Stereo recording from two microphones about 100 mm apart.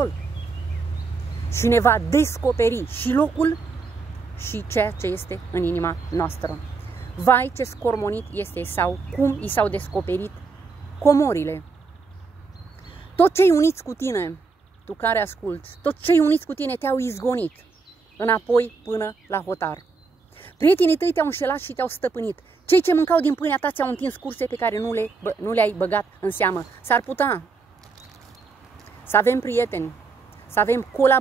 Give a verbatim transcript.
și ne va descoperi și locul și ceea ce este în inima noastră. Vai, ce scormonit este Esau, cum i s-au descoperit comorile. Tot cei uniți cu tine, tu care asculți, tot cei uniți cu tine te-au izgonit înapoi până la hotar. Prietenii tăi te-au înșelat și te-au stăpânit. Cei ce mâncau din pâinea ta ți-au întins curse pe care nu le, nu le-ai băgat în seamă. S-ar putea să avem prieteni, să avem colaboratori,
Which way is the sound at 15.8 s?
20° left (ahead or behind).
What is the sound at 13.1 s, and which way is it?
A woman's voice, 25° left (ahead or behind).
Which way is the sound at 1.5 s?
25° left (ahead or behind).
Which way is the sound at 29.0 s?
25° left (ahead or behind).